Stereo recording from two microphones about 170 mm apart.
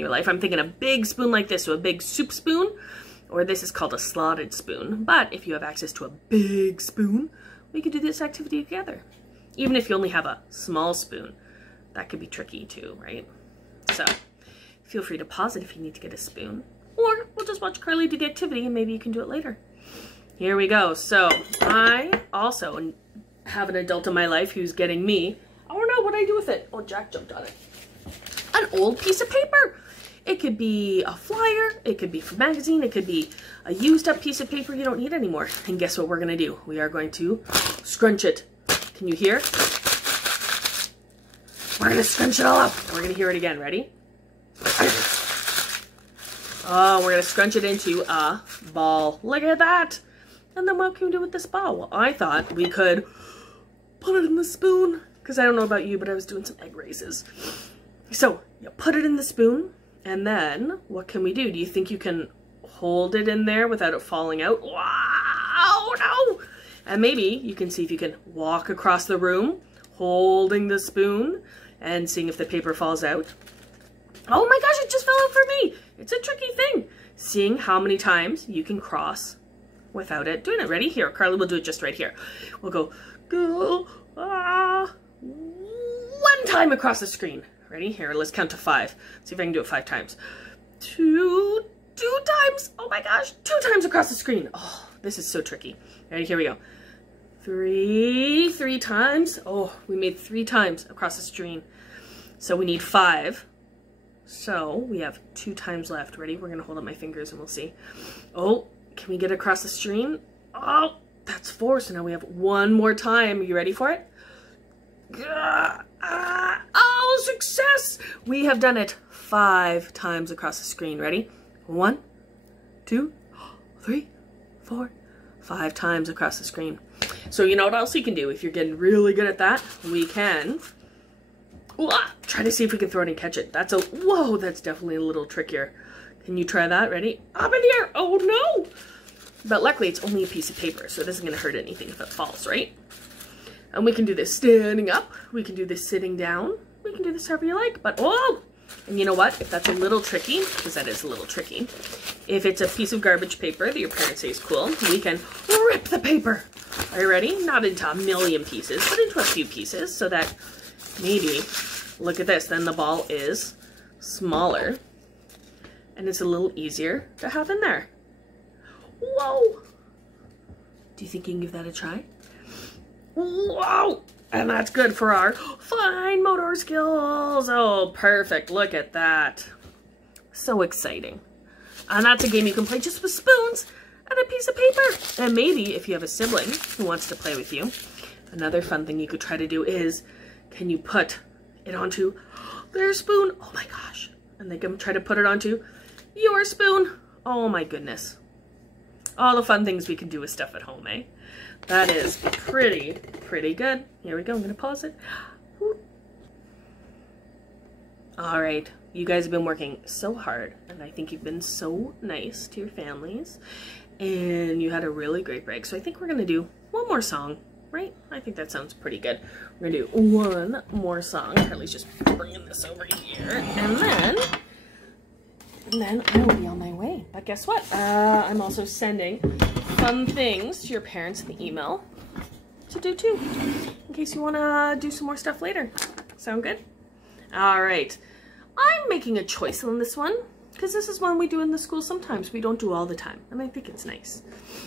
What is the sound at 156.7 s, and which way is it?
A child's voice, centre (ahead or behind).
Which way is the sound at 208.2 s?
5° left (ahead or behind).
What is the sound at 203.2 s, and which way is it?
Speech, 5° left (ahead or behind).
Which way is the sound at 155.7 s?
Centre (ahead or behind).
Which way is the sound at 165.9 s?
Centre (ahead or behind).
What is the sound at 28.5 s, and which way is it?
Speech, centre (ahead or behind).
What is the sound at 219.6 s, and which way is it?
Speech, 15° right (ahead or behind).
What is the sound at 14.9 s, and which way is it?
Speech, centre (ahead or behind).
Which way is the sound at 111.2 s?
Centre (ahead or behind).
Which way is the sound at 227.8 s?
35° left (ahead or behind).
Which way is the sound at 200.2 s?
Centre (ahead or behind).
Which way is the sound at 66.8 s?
Centre (ahead or behind).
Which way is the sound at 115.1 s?
Centre (ahead or behind).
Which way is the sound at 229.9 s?
Centre (ahead or behind).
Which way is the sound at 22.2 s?
5° left (ahead or behind).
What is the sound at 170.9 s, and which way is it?
A child's voice, centre (ahead or behind).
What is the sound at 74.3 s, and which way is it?
Speech, centre (ahead or behind).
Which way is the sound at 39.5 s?
10° left (ahead or behind).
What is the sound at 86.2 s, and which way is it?
Speech, 5° left (ahead or behind).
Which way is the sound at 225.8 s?
20° left (ahead or behind).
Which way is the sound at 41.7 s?
Centre (ahead or behind).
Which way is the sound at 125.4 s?
Centre (ahead or behind).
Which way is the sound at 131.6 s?
Centre (ahead or behind).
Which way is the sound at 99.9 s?
Centre (ahead or behind).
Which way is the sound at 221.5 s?
5° right (ahead or behind).